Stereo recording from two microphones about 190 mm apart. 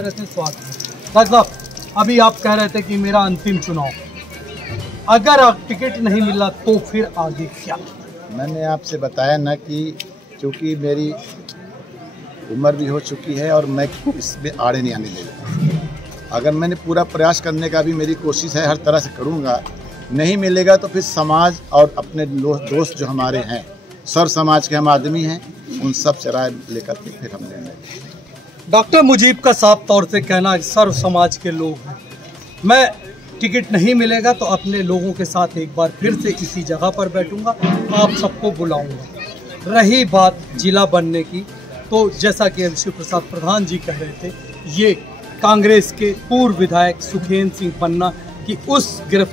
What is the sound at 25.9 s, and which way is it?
Speech, 30° right (ahead or behind).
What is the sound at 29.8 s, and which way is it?
Speech, centre (ahead or behind).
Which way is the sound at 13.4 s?
10° right (ahead or behind).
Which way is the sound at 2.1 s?
10° right (ahead or behind).